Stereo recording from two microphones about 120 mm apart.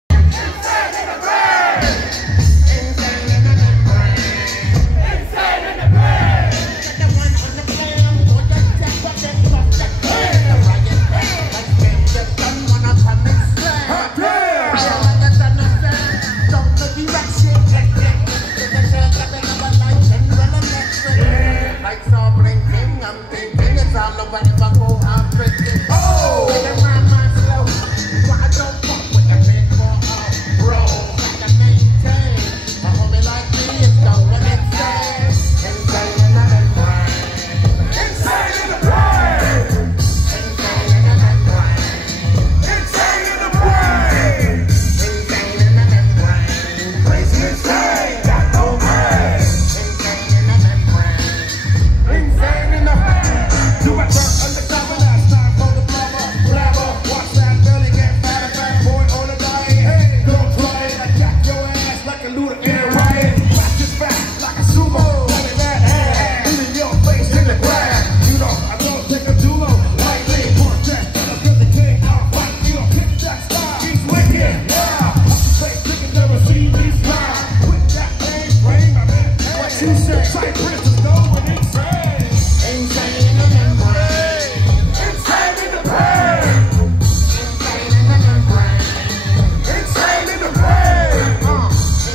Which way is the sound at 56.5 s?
40° left (ahead or behind).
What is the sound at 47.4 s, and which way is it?
Music, 25° left (ahead or behind).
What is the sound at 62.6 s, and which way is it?
Music, 45° left (ahead or behind).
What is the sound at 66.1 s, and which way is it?
Music, 40° left (ahead or behind).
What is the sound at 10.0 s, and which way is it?
Music, 35° left (ahead or behind).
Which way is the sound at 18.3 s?
45° left (ahead or behind).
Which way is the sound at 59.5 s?
40° left (ahead or behind).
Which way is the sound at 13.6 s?
45° left (ahead or behind).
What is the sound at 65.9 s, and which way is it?
Music, 30° left (ahead or behind).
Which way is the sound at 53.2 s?
35° left (ahead or behind).